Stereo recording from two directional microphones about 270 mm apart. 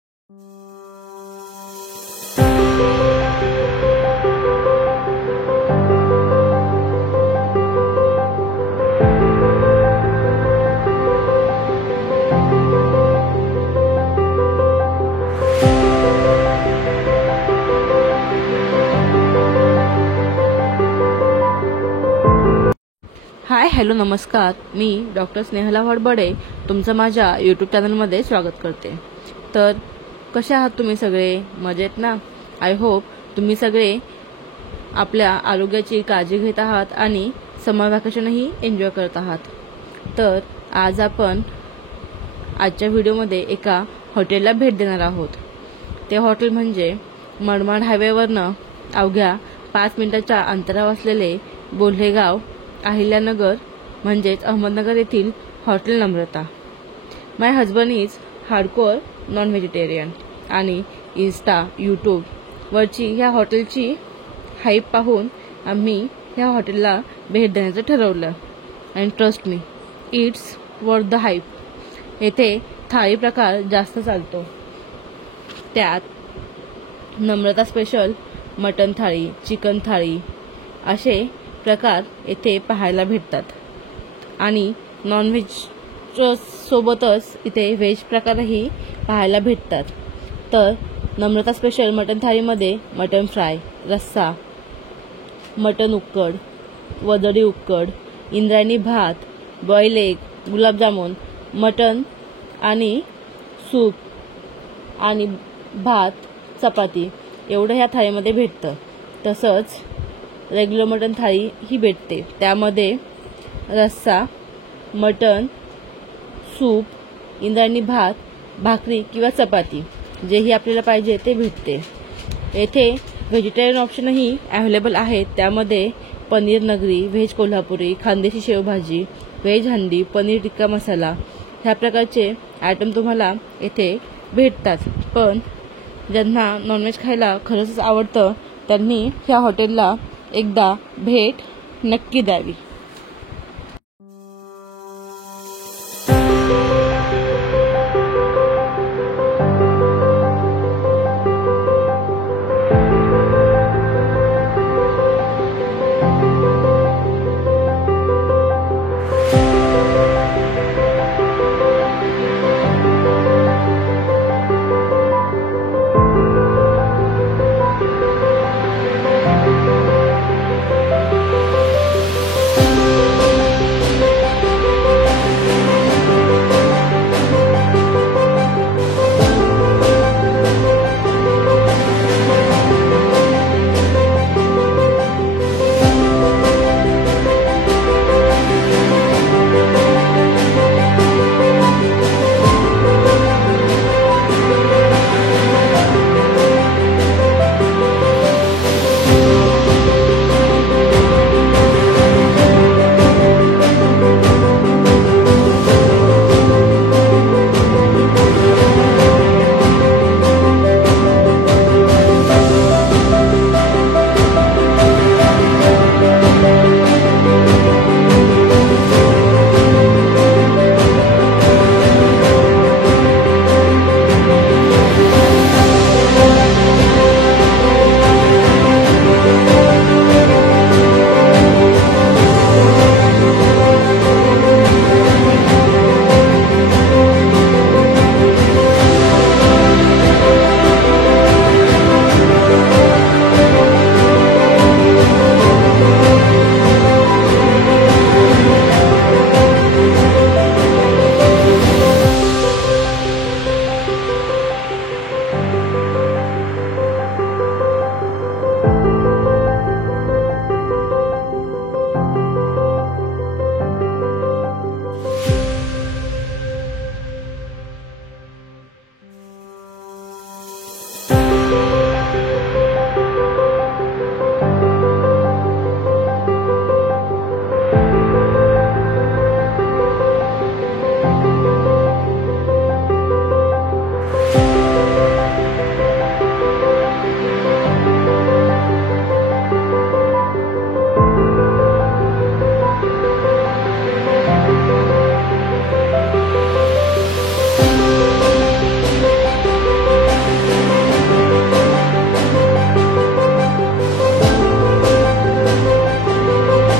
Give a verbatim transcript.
Hi hello नमस्कार, मी doctor Snehala वडबडे तुमचं माझ्या यूट्यूब चॅनलमध्ये स्वागत करते। तर कसे आहात तुम्ही सगळे? मजेत ना? आय होप तुम्ही सगळे आपल्या आरोग्याची काळजी घेत आहात आणि समर व्हॅकेशनही एन्जॉय करत आहात। तर आज आपण आजच्या व्हिडिओमध्ये एका हॉटेलला भेट देणार आहोत। ते हॉटेल म्हणजे मनमाड हायवेवरनं अवघ्या पाच मिनिटाच्या अंतरावर असलेले बोल्हेगाव अहिल्यानगर म्हणजेच अहमदनगर येथील hotel Namrata. My husband is hardcore non vegetarian आणि इन्स्टा यूट्यूब वरची ह्या हॉटेलची हाईप पाहून आम्ही ह्या हॉटेलला भेट देण्याचं ठरवलं। And trust me, it's worth the hype. येथे थाळी प्रकार जास्त चालतो, त्यात नम्रता स्पेशल मटन थाळी, चिकन थाळी असे प्रकार येथे पाहायला भेटतात आणि नॉनव्हेज सोबतच इथे व्हेज प्रकारही पाहायला भेटतात। तर नम्रता स्पेशल मटन थाळीमध्ये मटन फ्राय, रस्सा, मटन उक्कड, वदडी उक्कड, इंद्रायणी भात, बॉईल एग, गुलाबजामुन, मटन आणि सूप आणि भात, चपाती एवढं ह्या थाळीमध्ये भेटतं। तसंच रेग्युलर मटन थाळी ही भेटते, त्यामध्ये रस्सा, मटन, सूप, इंद्रायणी भात, भाकरी किंवा चपाती जेही आपल्याला पाहिजे ते भेटते। येथे व्हेजिटेरियन ऑप्शनही अवेलेबल आहेत, त्यामध्ये पनीर नगरी, व्हेज कोल्हापुरी, खानदेशी शेवभाजी, व्हेज हंडी, पनीर टिक्का मसाला ह्या प्रकारचे आयटम तुम्हाला येथे भेटतात। पण ज्यांना नॉनव्हेज खायला खरंच आवडतं त्यांनी ह्या हॉटेलला एकदा भेट नक्की द्यावी।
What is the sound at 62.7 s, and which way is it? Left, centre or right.
Speech, right.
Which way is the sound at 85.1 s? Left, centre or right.
Right.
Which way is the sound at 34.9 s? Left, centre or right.
Right.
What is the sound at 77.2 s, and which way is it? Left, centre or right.
A woman's voice, right.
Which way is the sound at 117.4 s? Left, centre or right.
Right.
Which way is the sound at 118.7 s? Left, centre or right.
Right.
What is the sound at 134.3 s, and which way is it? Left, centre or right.
Speech, right.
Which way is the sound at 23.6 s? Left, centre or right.
Right.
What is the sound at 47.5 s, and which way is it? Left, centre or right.
Speech, right.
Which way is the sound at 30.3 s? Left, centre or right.
Right.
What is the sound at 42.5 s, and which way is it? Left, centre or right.
A woman's voice, right.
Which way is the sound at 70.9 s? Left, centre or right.
Right.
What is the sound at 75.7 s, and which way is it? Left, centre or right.
Speech, right.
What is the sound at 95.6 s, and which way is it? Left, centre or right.
Speech, centre.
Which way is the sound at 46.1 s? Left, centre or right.
Right.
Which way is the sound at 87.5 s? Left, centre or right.
Right.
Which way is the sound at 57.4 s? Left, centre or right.
Right.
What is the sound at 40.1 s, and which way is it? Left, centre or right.
Speech, right.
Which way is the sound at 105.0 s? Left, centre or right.
Centre.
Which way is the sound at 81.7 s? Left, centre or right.
Right.